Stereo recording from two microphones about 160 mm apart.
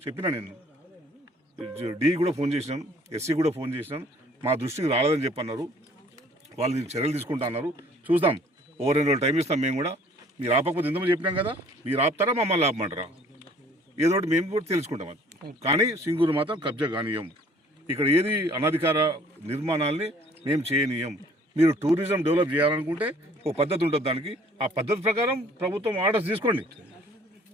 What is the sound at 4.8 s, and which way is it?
Speech, 40° right (ahead or behind).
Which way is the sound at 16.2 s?
35° right (ahead or behind).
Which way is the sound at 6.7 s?
45° right (ahead or behind).